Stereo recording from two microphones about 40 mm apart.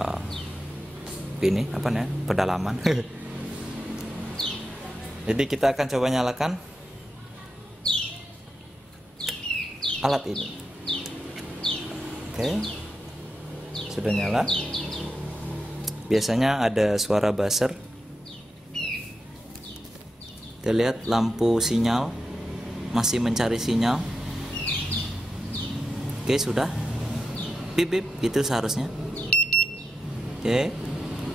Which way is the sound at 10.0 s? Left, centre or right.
Centre.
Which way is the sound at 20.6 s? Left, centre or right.
Centre.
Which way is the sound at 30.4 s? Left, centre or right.
Centre.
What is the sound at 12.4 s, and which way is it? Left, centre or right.
Speech, centre.